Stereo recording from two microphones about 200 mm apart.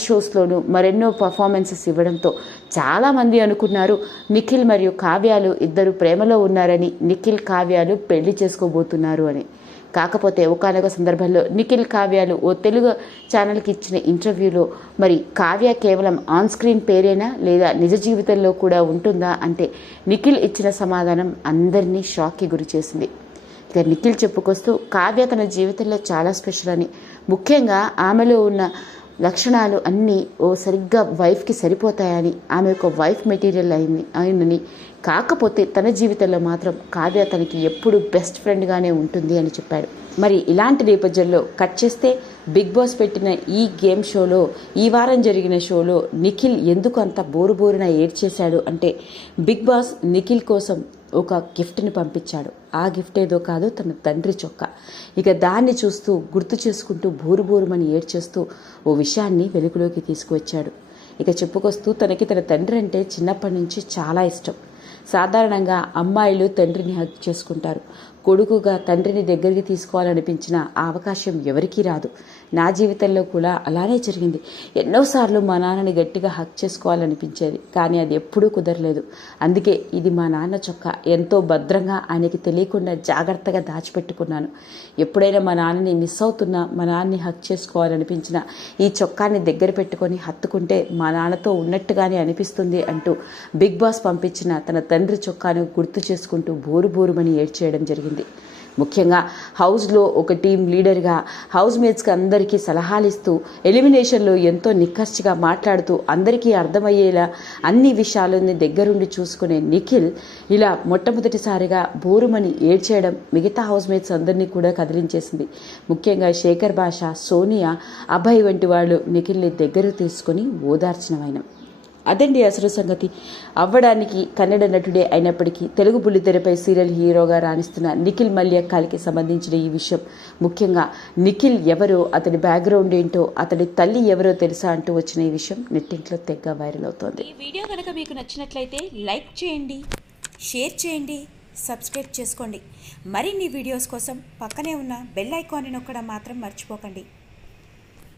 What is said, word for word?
షోస్లోనూ మరెన్నో పర్ఫార్మెన్సెస్ ఇవ్వడంతో చాలామంది అనుకున్నారు నిఖిల్ మరియు కావ్యాలు ఇద్దరు ప్రేమలో ఉన్నారని, నిఖిల్ కావ్యాలు పెళ్లి చేసుకోబోతున్నారు అని. కాకపోతే ఒకానొక సందర్భంలో నిఖిల్ కావ్యాలు ఓ తెలుగు ఛానల్కి ఇచ్చిన ఇంటర్వ్యూలో మరి కావ్య కేవలం ఆన్ స్క్రీన్ పేరేనా లేదా నిజ జీవితంలో కూడా ఉంటుందా అంటే నిఖిల్ ఇచ్చిన సమాధానం అందరినీ షాక్కి గురి చేసింది. ఇక నిఖిల్ చెప్పుకొస్తూ కావ్య తన జీవితంలో చాలా స్పెషల్ అని, ముఖ్యంగా ఆమెలో ఉన్న లక్షణాలు అన్నీ ఓ సరిగ్గా వైఫ్కి సరిపోతాయని, ఆమె ఒక వైఫ్ మెటీరియల్ అయింది అయిందని, కాకపోతే తన జీవితంలో మాత్రం కావ్య తనకి ఎప్పుడు బెస్ట్ ఫ్రెండ్గానే ఉంటుంది అని చెప్పాడు. మరి ఇలాంటి నేపథ్యంలో కట్ చేస్తే బిగ్ బాస్ పెట్టిన ఈ గేమ్ షోలో ఈ వారం జరిగిన షోలో నిఖిల్ ఎందుకు అంత బోరు బోరున ఏడ్చేశాడు అంటే బిగ్ బాస్ నిఖిల్ కోసం ఒక గిఫ్ట్ని పంపించాడు. ఆ గిఫ్ట్ ఏదో కాదు, తన తండ్రి చొక్కా. ఇక దాన్ని చూస్తూ గుర్తు చేసుకుంటూ బోరు బోరుమని ఏడ్చేస్తూ ఓ విషయాన్ని వెలుగులోకి తీసుకువచ్చాడు. ఇక చెప్పుకొస్తూ తనకి తన తండ్రి అంటే చిన్నప్పటి నుంచి చాలా ఇష్టం. సాధారణంగా అమ్మాయిలు తండ్రిని హగ్ చేసుకుంటారు. కొడుకుగా తండ్రిని దగ్గరికి తీసుకోవాలనిపించిన ఆ అవకాశం ఎవరికీ రాదు. నా జీవితంలో కూడా అలానే జరిగింది. ఎన్నోసార్లు మా నాన్నని గట్టిగా హగ్ చేసుకోవాలనిపించేది, కానీ అది ఎప్పుడూ కుదరలేదు. అందుకే ఇది మా నాన్న చొక్కా, ఎంతో భద్రంగా ఆయనకి తెలియకుండా జాగ్రత్తగా దాచిపెట్టుకున్నాను. ఎప్పుడైనా మా నాన్నని మిస్ అవుతున్నా, మా నాన్నని హగ్ చేసుకోవాలనిపించినా ఈ చొక్కాని దగ్గర పెట్టుకొని హత్తుకుంటే మా నాన్నతో ఉన్నట్టుగానే అనిపిస్తుంది అంటూ బిగ్ బాస్ పంపించిన తన తండ్రి చొక్కాను గుర్తు చేసుకుంటూ బోరు బోరుమని ఏడ్చేయడం జరిగింది. ముఖ్యంగా హౌస్లో ఒక టీం లీడర్గా హౌస్ మేట్స్కి అందరికీ సలహాలు ఇస్తూ ఎలిమినేషన్లో ఎంతో నిక్కచ్చిగా మాట్లాడుతూ అందరికీ అర్థమయ్యేలా అన్ని విషయాలని దగ్గరుండి చూసుకునే నిఖిల్ ఇలా మొట్టమొదటిసారిగా బోరుమని ఏడ్చేయడం మిగతా హౌస్ మేట్స్ అందరినీ కూడా కదిలించేసింది. ముఖ్యంగా శేఖర్ భాష, సోనియా, అభయ్ వంటి వాళ్ళు నిఖిల్ని దగ్గర తీసుకుని ఓదార్చినవైన అదండి అసలు సంగతి. అవ్వడానికి కన్నడ నటుడే అయినప్పటికీ తెలుగు బుల్లితెరపై సీరియల్ హీరోగా రాణిస్తున్న నిఖిల్ మల్యక్కాలికి సంబంధించిన ఈ విషయం, ముఖ్యంగా నిఖిల్ ఎవరో, అతడి బ్యాక్గ్రౌండ్ ఏంటో, అతడి తల్లి ఎవరో తెలుసా అంటూ వచ్చిన ఈ విషయం నెట్టింట్లో తెగ వైరల్ అవుతోంది. ఈ వీడియో కనుక మీకు నచ్చినట్లయితే లైక్ చేయండి, షేర్ చేయండి, సబ్స్క్రైబ్ చేసుకోండి. మరిన్ని వీడియోస్ కోసం పక్కనే ఉన్న బెల్ ఐకాన్ని నొక్కడం మాత్రం మర్చిపోకండి.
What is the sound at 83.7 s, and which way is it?
A woman's voice, 15° left (ahead or behind).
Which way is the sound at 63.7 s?
20° left (ahead or behind).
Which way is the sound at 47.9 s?
25° left (ahead or behind).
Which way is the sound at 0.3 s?
5° right (ahead or behind).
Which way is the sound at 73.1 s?
20° left (ahead or behind).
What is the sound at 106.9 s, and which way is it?
A woman's voice, 20° left (ahead or behind).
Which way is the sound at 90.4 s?
20° left (ahead or behind).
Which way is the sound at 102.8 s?
20° left (ahead or behind).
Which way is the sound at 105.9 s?
5° left (ahead or behind).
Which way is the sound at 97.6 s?
15° left (ahead or behind).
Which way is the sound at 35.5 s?
5° right (ahead or behind).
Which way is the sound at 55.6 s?
15° left (ahead or behind).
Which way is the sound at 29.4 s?
Centre (ahead or behind).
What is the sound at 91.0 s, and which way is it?
A woman's voice, 5° left (ahead or behind).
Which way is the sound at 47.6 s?
5° left (ahead or behind).